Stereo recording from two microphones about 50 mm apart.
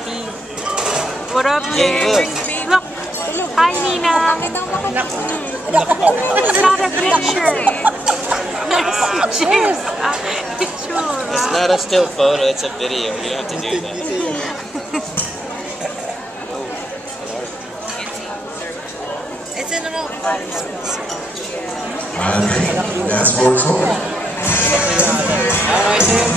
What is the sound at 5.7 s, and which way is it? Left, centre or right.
Speech, right.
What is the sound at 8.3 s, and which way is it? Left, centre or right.
Speech, centre.